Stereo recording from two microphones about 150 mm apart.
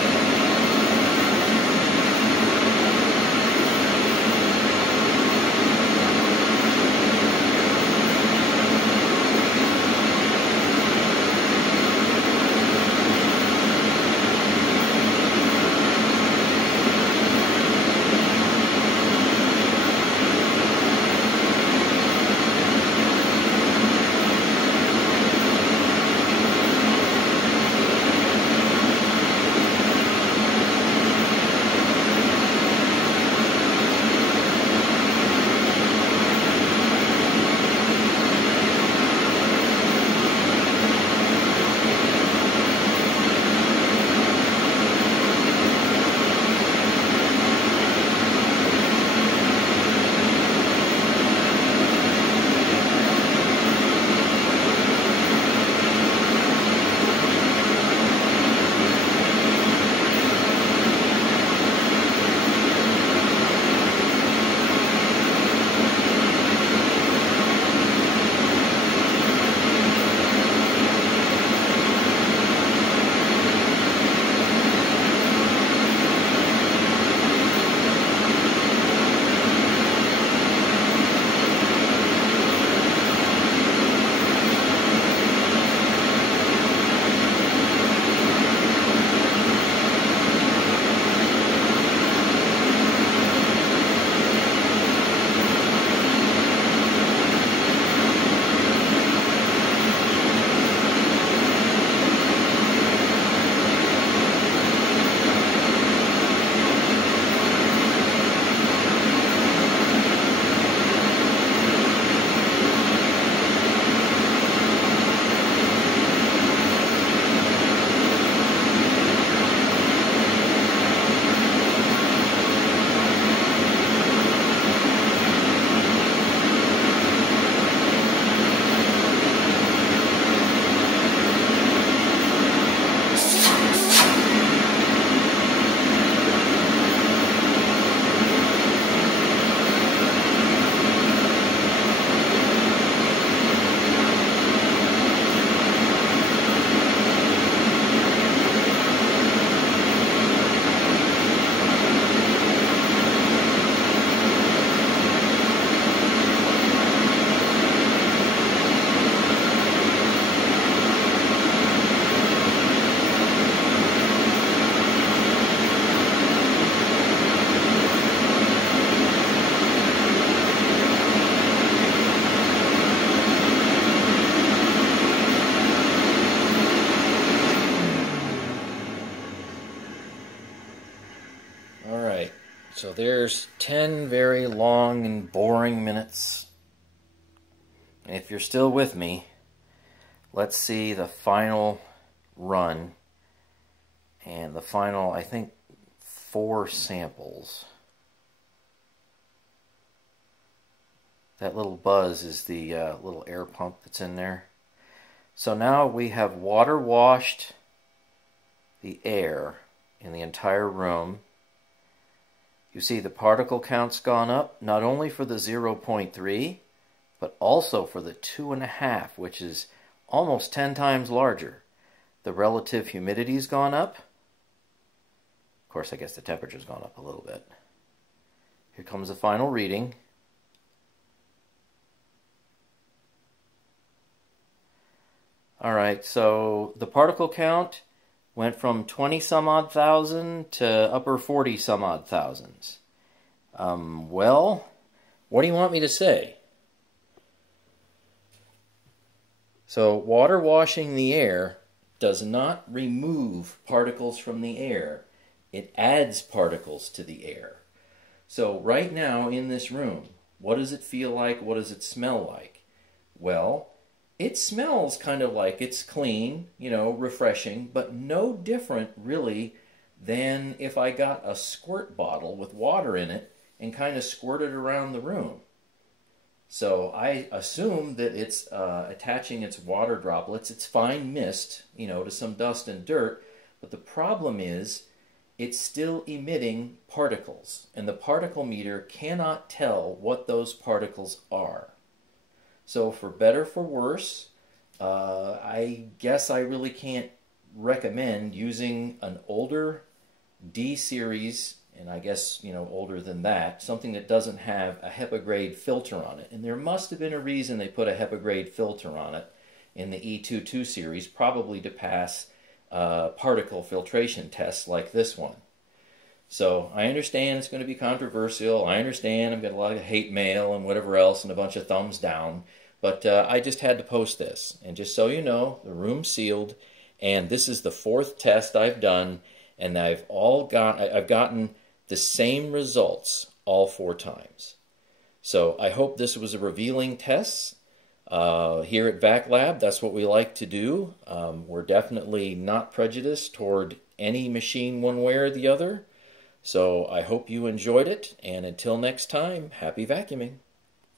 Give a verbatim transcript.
So there's ten very long and boring minutes. And if you're still with me, let's see the final run And the final, I think, four samples. That little buzz is the uh, little air pump that's in there. So now we have water washed the air in the entire room. You see the particle count's gone up, not only for the zero point three, but also for the two point five, which is almost ten times larger. The relative humidity's gone up. Of course, I guess the temperature's gone up a little bit. Here comes the final reading. Alright, so the particle count went from twenty some odd thousand to upper forty some odd thousands. Um, well, what do you want me to say? So water washing the air does not remove particles from the air. It adds particles to the air. So right now in this room, what does it feel like? What does it smell like? Well, it smells kind of like it's clean, you know, refreshing, but no different really than if I got a squirt bottle with water in it and kind of squirted around the room. So I assume that it's uh, attaching its water droplets, its fine mist, you know, to some dust and dirt, but the problem is it's still emitting particles, and the particle meter cannot tell what those particles are. So for better, for worse, uh, I guess I really can't recommend using an older D series, and I guess, you know, older than that, something that doesn't have a HEPA grade filter on it. And there must have been a reason they put a HEPA grade filter on it in the E twenty-two series, probably to pass uh, particle filtration tests like this one. So I understand it's going to be controversial. I understand I'm getting a lot of hate mail and whatever else and a bunch of thumbs down. But uh, I just had to post this. And just so you know, the room's sealed. And this is the fourth test I've done. And I've all got, I've gotten the same results all four times. So I hope this was a revealing test. Uh, here at VacLab, that's what we like to do. Um, we're definitely not prejudiced toward any machine one way or the other. So I hope you enjoyed it, and until next time, happy vacuuming.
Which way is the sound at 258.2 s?
60° right (ahead or behind).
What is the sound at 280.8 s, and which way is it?
Speech, 65° right (ahead or behind).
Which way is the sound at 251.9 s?
50° right (ahead or behind).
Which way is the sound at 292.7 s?
60° right (ahead or behind).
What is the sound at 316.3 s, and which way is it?
Speech, 60° right (ahead or behind).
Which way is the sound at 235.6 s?
10° right (ahead or behind).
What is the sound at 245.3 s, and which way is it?
Speech, 25° right (ahead or behind).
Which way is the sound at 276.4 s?
60° right (ahead or behind).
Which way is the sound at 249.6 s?
25° right (ahead or behind).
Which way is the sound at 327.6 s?
50° right (ahead or behind).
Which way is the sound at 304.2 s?
60° right (ahead or behind).